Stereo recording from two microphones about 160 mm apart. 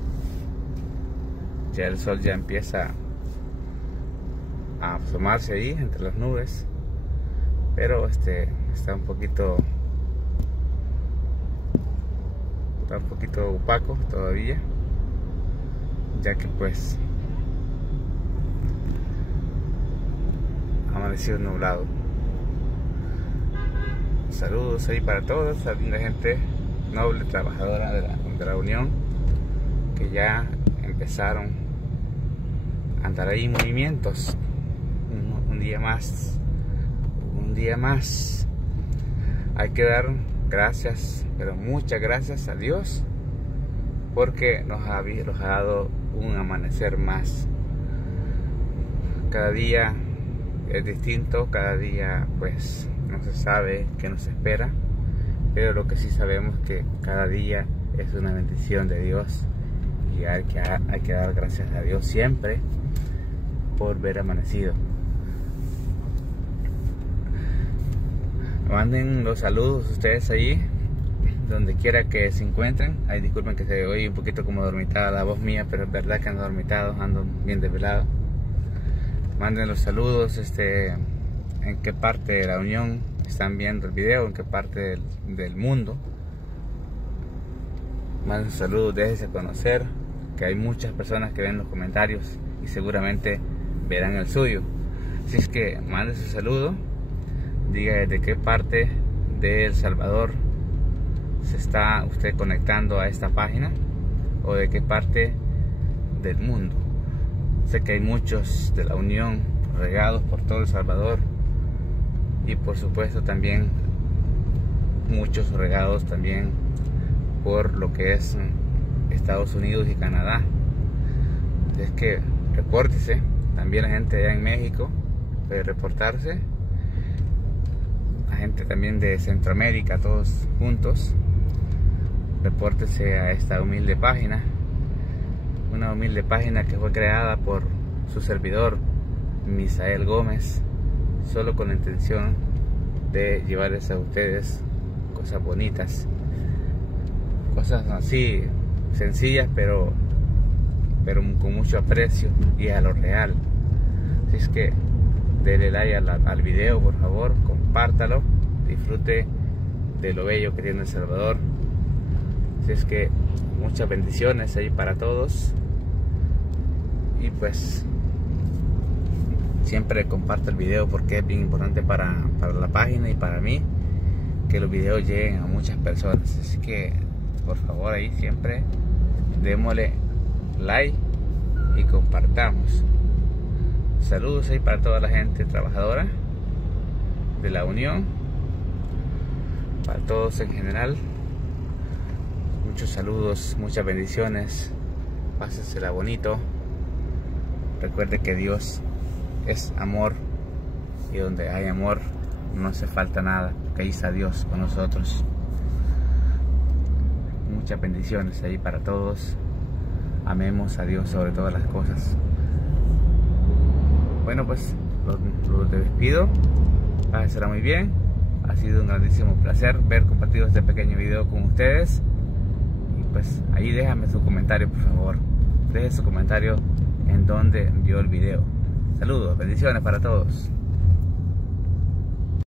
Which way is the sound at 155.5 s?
20° right (ahead or behind).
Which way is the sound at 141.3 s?
20° right (ahead or behind).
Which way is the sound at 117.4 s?
15° right (ahead or behind).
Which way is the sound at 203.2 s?
10° right (ahead or behind).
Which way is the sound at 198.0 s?
20° right (ahead or behind).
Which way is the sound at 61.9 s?
25° right (ahead or behind).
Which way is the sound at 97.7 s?
15° right (ahead or behind).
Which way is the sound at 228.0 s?
Centre (ahead or behind).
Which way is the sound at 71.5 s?
20° right (ahead or behind).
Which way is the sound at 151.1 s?
10° right (ahead or behind).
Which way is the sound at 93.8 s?
20° right (ahead or behind).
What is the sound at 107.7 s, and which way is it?
Speech, 15° right (ahead or behind).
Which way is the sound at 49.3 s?
15° right (ahead or behind).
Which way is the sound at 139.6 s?
20° right (ahead or behind).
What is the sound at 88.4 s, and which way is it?
Speech, 10° right (ahead or behind).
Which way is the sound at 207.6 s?
5° right (ahead or behind).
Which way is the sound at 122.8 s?
15° right (ahead or behind).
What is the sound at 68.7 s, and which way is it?
Speech, 20° right (ahead or behind).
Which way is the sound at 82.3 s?
15° right (ahead or behind).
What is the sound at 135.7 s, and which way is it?
Speech, 20° right (ahead or behind).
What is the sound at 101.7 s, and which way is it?
Speech, 15° right (ahead or behind).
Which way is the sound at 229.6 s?
15° right (ahead or behind).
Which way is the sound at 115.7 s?
20° right (ahead or behind).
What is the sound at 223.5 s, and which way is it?
Speech, 10° right (ahead or behind).